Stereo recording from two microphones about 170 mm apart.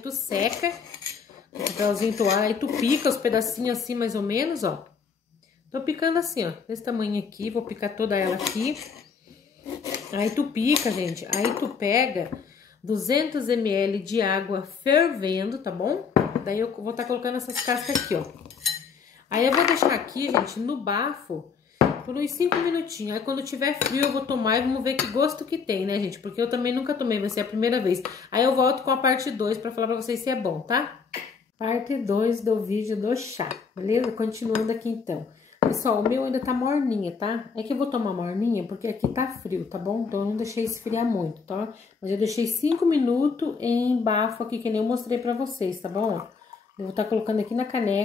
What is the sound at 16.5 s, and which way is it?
Speech, 20° right (ahead or behind).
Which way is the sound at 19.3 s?
20° right (ahead or behind).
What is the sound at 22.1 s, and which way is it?
Speech, 20° right (ahead or behind).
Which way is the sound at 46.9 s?
40° left (ahead or behind).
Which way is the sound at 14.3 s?
25° right (ahead or behind).